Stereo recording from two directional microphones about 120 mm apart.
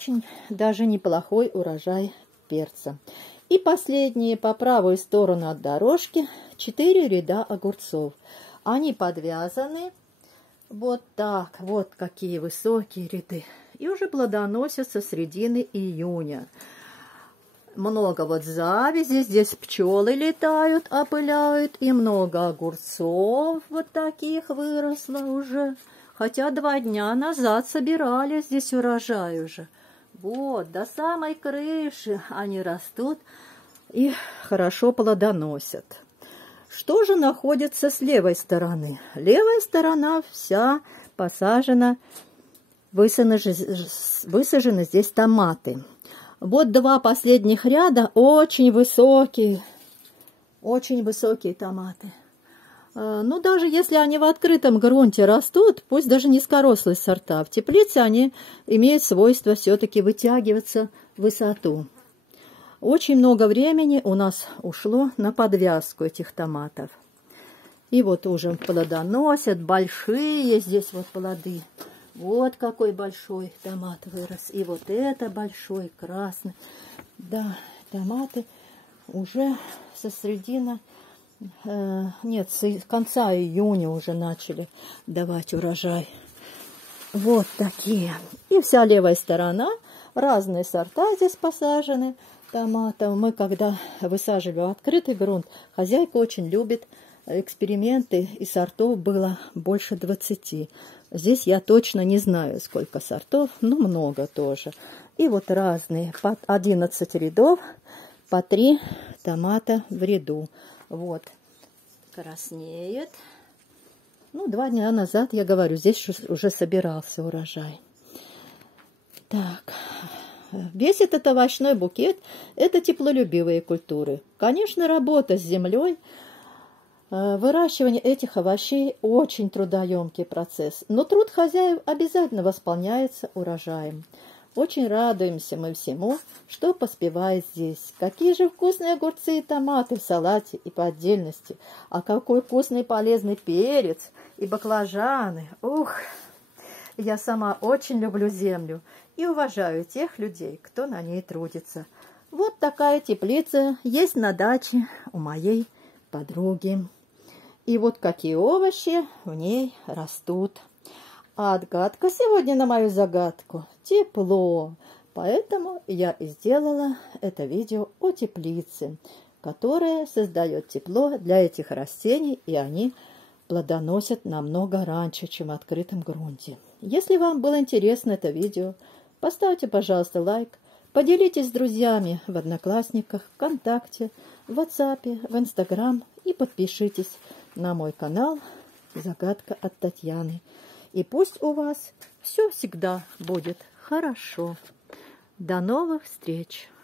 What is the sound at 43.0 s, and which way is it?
Speech, 20° left (ahead or behind).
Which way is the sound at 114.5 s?
35° left (ahead or behind).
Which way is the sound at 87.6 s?
15° left (ahead or behind).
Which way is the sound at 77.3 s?
50° left (ahead or behind).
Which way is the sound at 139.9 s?
30° left (ahead or behind).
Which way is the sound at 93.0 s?
40° left (ahead or behind).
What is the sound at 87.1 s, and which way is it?
Speech, 30° left (ahead or behind).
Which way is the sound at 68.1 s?
65° left (ahead or behind).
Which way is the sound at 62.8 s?
55° left (ahead or behind).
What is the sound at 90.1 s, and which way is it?
A woman's voice, 30° left (ahead or behind).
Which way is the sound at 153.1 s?
40° left (ahead or behind).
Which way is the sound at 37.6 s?
15° left (ahead or behind).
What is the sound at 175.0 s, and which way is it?
Speech, 40° left (ahead or behind).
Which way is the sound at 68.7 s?
40° left (ahead or behind).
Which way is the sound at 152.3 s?
35° left (ahead or behind).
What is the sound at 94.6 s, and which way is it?
Speech, 40° left (ahead or behind).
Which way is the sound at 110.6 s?
40° left (ahead or behind).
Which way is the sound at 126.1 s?
35° left (ahead or behind).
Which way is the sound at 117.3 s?
50° left (ahead or behind).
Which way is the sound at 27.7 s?
10° left (ahead or behind).